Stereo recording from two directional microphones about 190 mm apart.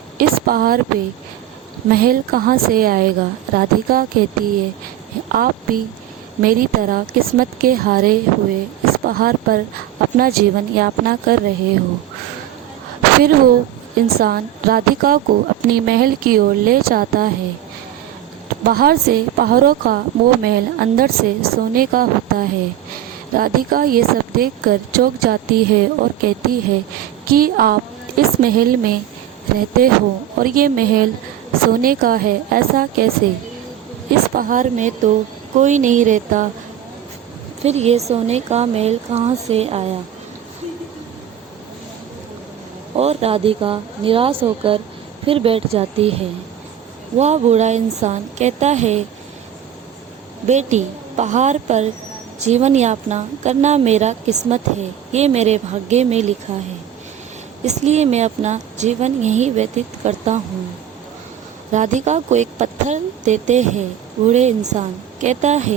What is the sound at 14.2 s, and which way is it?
A woman's voice, 50° right (ahead or behind).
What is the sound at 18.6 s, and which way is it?
A woman's voice, 55° right (ahead or behind).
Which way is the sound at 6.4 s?
50° right (ahead or behind).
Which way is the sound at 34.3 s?
45° right (ahead or behind).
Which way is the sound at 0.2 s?
50° right (ahead or behind).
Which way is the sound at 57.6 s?
35° right (ahead or behind).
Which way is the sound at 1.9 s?
50° right (ahead or behind).